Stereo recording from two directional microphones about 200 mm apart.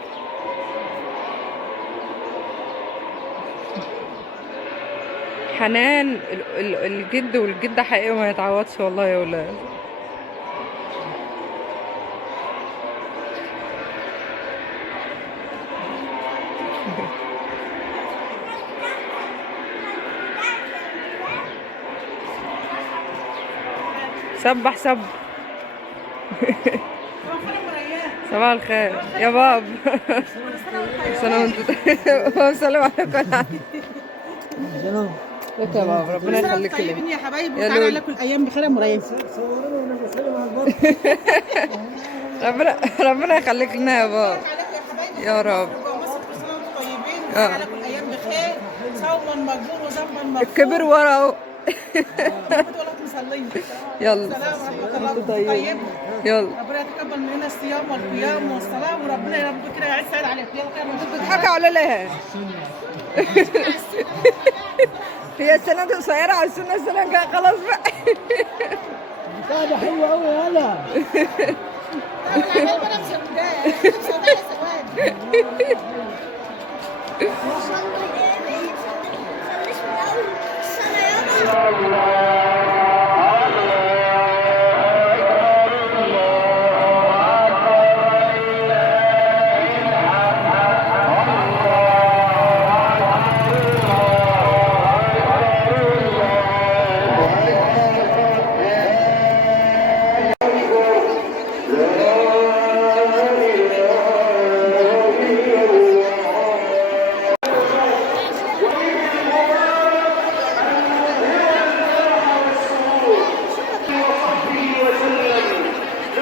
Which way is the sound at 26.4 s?
5° right (ahead or behind).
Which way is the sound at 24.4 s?
10° right (ahead or behind).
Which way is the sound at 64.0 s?
5° right (ahead or behind).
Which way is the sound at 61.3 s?
10° right (ahead or behind).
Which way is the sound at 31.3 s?
Centre (ahead or behind).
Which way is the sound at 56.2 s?
Centre (ahead or behind).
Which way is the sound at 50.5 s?
5° left (ahead or behind).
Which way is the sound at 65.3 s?
15° right (ahead or behind).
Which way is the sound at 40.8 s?
5° right (ahead or behind).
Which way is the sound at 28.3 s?
10° right (ahead or behind).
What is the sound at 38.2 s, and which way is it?
Speech, 30° right (ahead or behind).